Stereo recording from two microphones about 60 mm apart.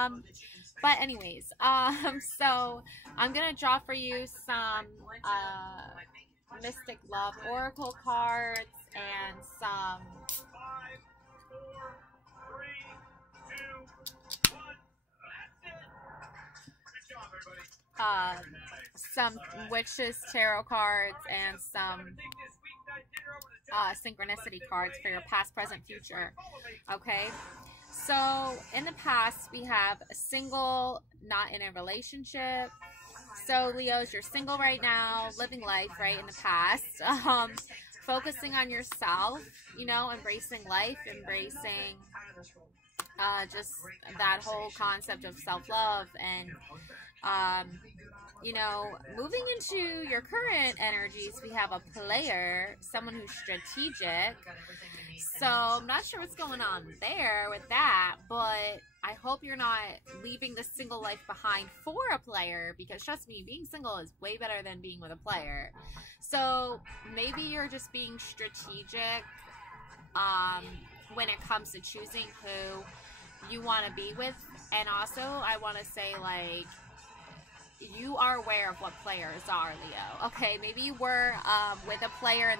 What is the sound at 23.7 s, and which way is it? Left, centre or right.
A woman's voice, left.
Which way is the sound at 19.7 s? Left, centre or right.
Left.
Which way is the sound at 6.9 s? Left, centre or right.
Left.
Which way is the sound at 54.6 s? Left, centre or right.
Left.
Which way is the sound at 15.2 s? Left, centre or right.
Centre.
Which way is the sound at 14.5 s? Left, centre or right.
Centre.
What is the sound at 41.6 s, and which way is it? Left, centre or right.
Speech, left.